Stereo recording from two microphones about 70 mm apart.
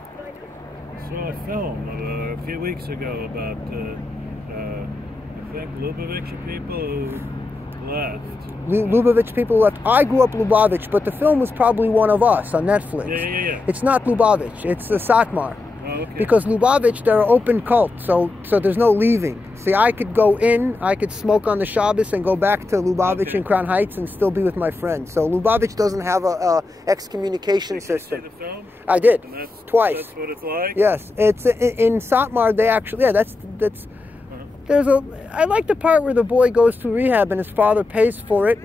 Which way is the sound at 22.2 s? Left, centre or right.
Right.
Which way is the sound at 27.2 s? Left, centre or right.
Right.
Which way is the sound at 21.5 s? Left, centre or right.
Right.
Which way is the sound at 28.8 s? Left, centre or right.
Right.